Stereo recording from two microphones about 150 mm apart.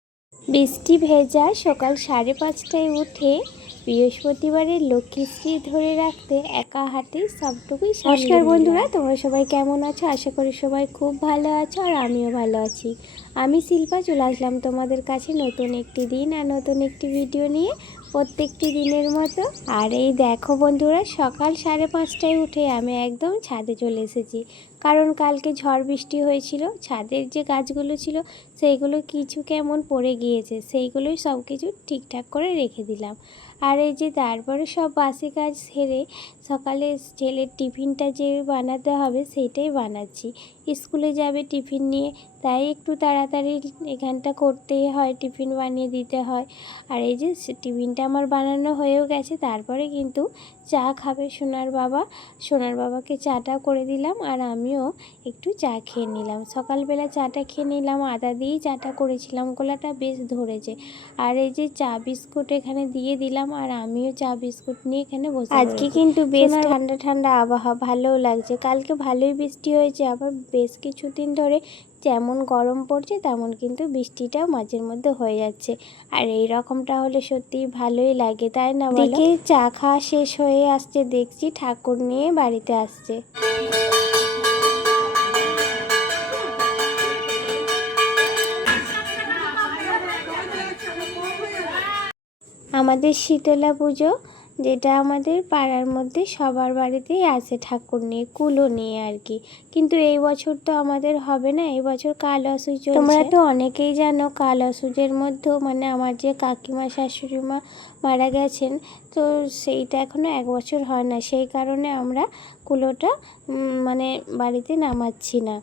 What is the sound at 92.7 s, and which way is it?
Speech, 35° left (ahead or behind).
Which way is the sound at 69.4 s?
35° left (ahead or behind).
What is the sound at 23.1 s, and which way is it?
Speech, 35° left (ahead or behind).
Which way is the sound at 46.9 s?
35° left (ahead or behind).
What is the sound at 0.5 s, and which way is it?
Speech, 35° left (ahead or behind).